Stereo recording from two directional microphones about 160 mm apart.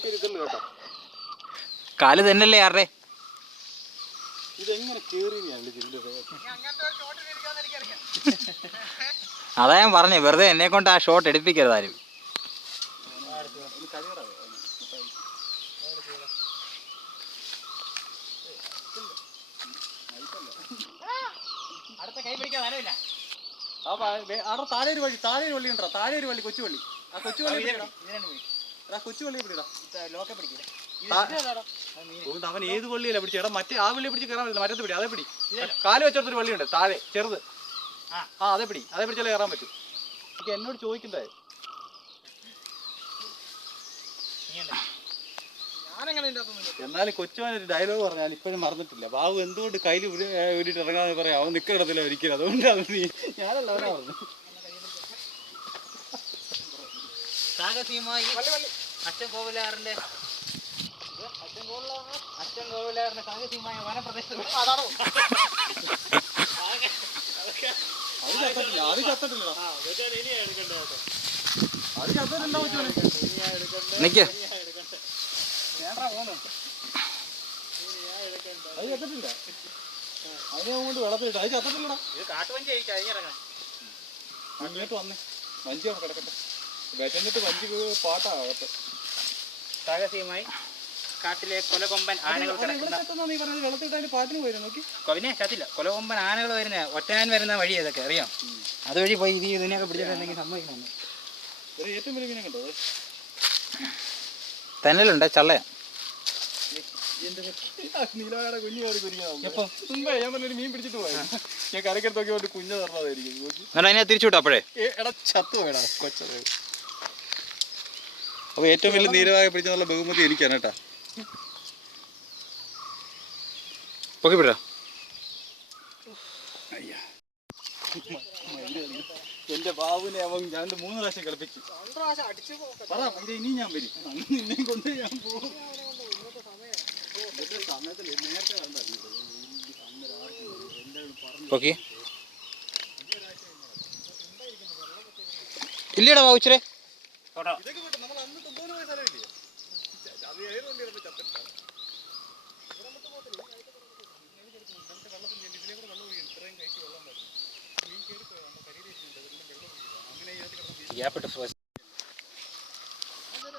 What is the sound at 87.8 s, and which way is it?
Speech, 35° right (ahead or behind).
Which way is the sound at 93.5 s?
55° right (ahead or behind).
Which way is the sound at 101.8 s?
45° right (ahead or behind).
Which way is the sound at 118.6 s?
55° left (ahead or behind).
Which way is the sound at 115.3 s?
65° left (ahead or behind).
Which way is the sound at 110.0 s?
5° right (ahead or behind).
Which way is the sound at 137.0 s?
70° left (ahead or behind).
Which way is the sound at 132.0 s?
65° left (ahead or behind).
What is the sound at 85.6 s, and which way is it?
Speech, 40° right (ahead or behind).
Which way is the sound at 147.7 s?
60° left (ahead or behind).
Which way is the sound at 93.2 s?
50° right (ahead or behind).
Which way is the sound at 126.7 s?
90° left.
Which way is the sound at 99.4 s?
45° right (ahead or behind).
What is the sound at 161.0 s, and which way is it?
Speech, centre (ahead or behind).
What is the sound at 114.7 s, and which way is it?
Speech, 5° left (ahead or behind).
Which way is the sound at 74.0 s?
15° right (ahead or behind).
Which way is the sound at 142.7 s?
70° left (ahead or behind).